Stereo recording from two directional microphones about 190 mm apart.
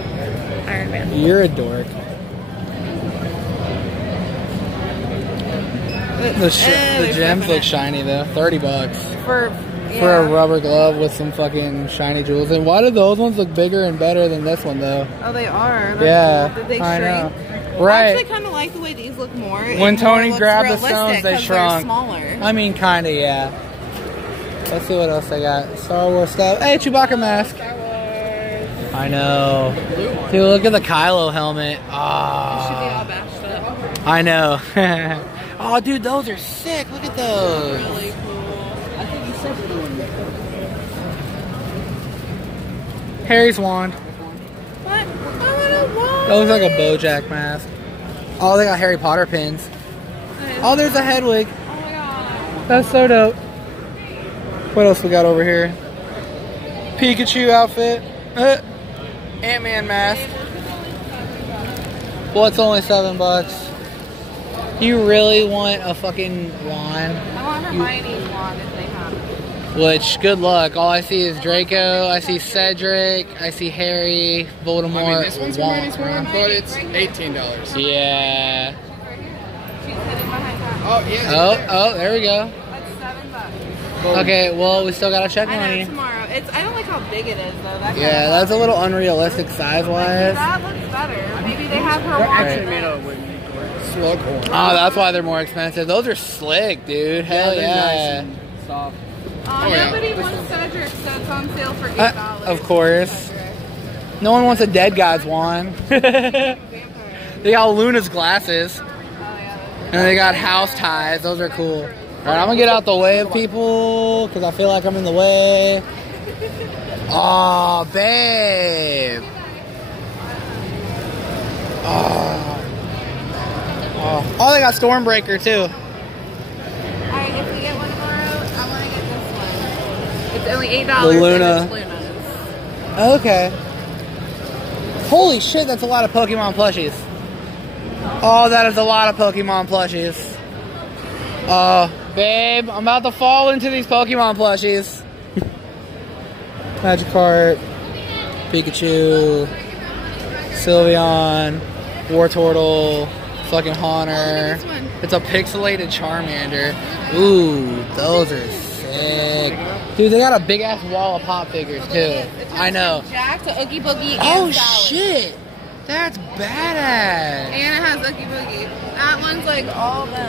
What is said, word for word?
Iron Man. You're a dork. The, sh eh, the gems look shiny though. thirty bucks. For yeah. For a rubber glove with some fucking shiny jewels. And why do those ones look bigger and better than this one though? Oh, they are. They're yeah. Cool. Did they I shrink? Know. Right. I actually kind of like the way these look more. When Tony grabbed the stones, they shrunk. Smaller. I mean, kind of, yeah. Let's see what else they got. Star Wars stuff. Hey, Chewbacca mask. Star Wars. I know. Dude, look at the Kylo helmet. Ah. Should be all bashed up. I know. Oh, dude, those are sick. Look at those. Really cool. I think you said blue. Harry's wand. What? That looks like a Bojack mask. Oh, they got Harry Potter pins. Oh, there's a Hedwig. Oh my god. That's so dope. What else we got over here? Pikachu outfit. Uh, Ant-Man mask. Well, it's only seven bucks. You really want a fucking wand? I want Hermione's wand if they have it. Which, good luck. All I see is Draco, I see Cedric, I see Harry, Voldemort. I mean, this one's Hermione's wand, but it's eighteen dollars. Yeah. Oh, yeah. Oh, oh, there we go. That's seven bucks. Okay, well, we still gotta check money. Tomorrow. It's, I don't like how big it is, though. That yeah, that's a little unrealistic size-wise. That looks better. Maybe they have her wand. Made of wood. Slughorn. Oh, that's why they're more expensive. Those are slick, dude. Hell yeah. yeah. Nice and soft. Uh, oh, nobody yeah. wants Cedric, so it's on sale for eight dollars. Uh, of course. No one wants a dead guy's wand. They got Luna's glasses. Oh, yeah, and they got house ties. Those are cool. Alright, I'm gonna get out the way of people because I feel like I'm in the way. Oh, babe. Oh. Oh, oh, they got Stormbreaker too. Alright, if we get one tomorrow, I want to get this one. It's only eight dollars. The Luna. Okay. Holy shit, that's a lot of Pokemon plushies. Oh, that is a lot of Pokemon plushies. Oh, babe, I'm about to fall into these Pokemon plushies. Magikarp, Pikachu, Sylveon, Wartortle. Fucking Haunter. Oh, it's a pixelated Charmander. Ooh, those are sick. Dude, they got a big ass wall of pop figures too. I know. Jack to Oogie Boogie and oh Sally. Shit, that's badass. And it has Oogie Boogie. That one's like all them.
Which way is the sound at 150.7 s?
15° left (ahead or behind).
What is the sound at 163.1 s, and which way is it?
Speech, 30° right (ahead or behind).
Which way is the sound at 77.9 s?
10° right (ahead or behind).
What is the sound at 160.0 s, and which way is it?
A man's voice, 35° left (ahead or behind).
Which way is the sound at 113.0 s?
20° left (ahead or behind).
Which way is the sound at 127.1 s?
10° left (ahead or behind).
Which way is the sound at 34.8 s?
5° right (ahead or behind).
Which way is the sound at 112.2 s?
5° left (ahead or behind).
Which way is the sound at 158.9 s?
25° left (ahead or behind).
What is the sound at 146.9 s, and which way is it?
Speech, 25° left (ahead or behind).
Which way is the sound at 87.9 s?
20° left (ahead or behind).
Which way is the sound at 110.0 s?
5° left (ahead or behind).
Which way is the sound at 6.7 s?
40° left (ahead or behind).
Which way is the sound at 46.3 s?
5° left (ahead or behind).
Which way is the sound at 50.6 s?
15° left (ahead or behind).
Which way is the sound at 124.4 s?
20° left (ahead or behind).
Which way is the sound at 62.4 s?
10° left (ahead or behind).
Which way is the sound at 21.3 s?
5° right (ahead or behind).